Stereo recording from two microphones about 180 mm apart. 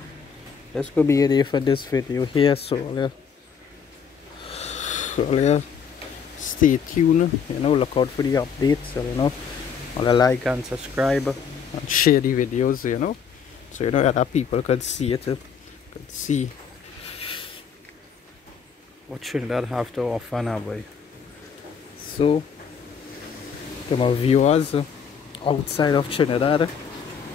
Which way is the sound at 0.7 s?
10° left (ahead or behind).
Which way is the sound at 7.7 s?
30° left (ahead or behind).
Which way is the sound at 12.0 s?
50° left (ahead or behind).